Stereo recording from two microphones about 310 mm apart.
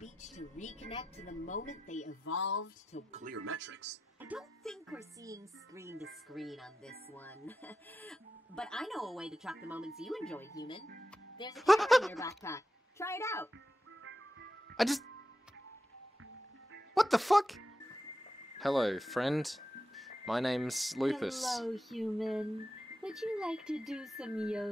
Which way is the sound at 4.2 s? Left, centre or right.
Centre.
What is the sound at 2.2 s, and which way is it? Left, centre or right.
Speech, left.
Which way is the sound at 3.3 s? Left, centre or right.
Right.